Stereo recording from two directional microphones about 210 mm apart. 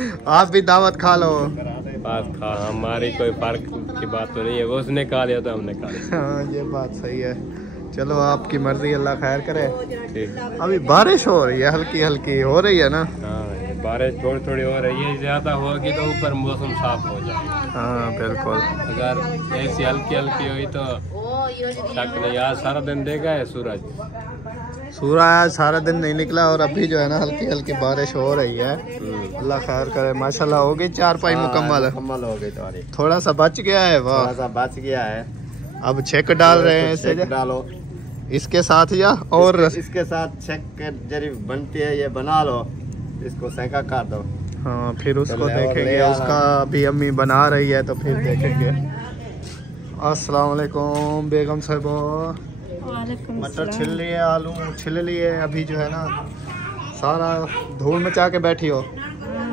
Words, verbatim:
आप भी दावत खा लो। बात खा, हमारी कोई फर्क की बात तो नहीं है, वो उसने खा लिया तो हमने खा लिया। हाँ ये बात सही है। चलो आपकी मर्जी, अल्लाह खैर करे। अभी बारिश हो रही है, हल्की हल्की हो रही है ना। हाँ बारिश थोड़ी थोड़ी हो रही है, ज्यादा होगी तो ऊपर मौसम साफ हो जाएगा। हाँ बिल्कुल, अगर ऐसी हल्की हल्की हुई तो शक नहीं। आज सारा दिन देखा है सूरज, सूरज सारा दिन नहीं निकला और अभी जो है ना हल्की हल्की बारिश हो रही है। अल्लाह खैर करे। माशाल्लाह हो गई चार पाई मुकम्मल मुकम्मल हो गई तुम्हारी। थोड़ा सा बच गया है, वाह थोड़ा सा बच गया है। अब छेक डाल रहे हैं, इसे डालो इसके साथ या और इसके, इसके साथ छेक जरी बनती है, ये बना लो, इसको सेका कर दो। हाँ फिर उसको देखेंगे, उसका अभी अम्मी बना रही है तो फिर देखेंगे। अस्सलाम वालेकुम बेगम साहिबा। मटर छिल लिए, आलू छिल लिए, अभी जो है ना सारा धूल मचा के बैठी हो।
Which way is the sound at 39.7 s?
5° left (ahead or behind).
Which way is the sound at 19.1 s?
50° left (ahead or behind).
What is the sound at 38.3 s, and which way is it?
A man's voice, centre (ahead or behind).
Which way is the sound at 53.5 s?
5° left (ahead or behind).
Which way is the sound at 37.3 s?
20° left (ahead or behind).